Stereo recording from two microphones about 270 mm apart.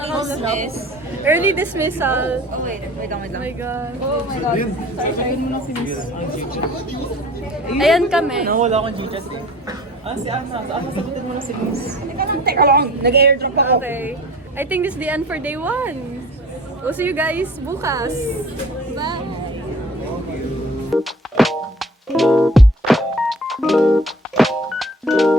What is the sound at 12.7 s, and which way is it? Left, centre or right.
A woman's voice, right.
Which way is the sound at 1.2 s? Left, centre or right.
Centre.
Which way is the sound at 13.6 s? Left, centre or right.
Centre.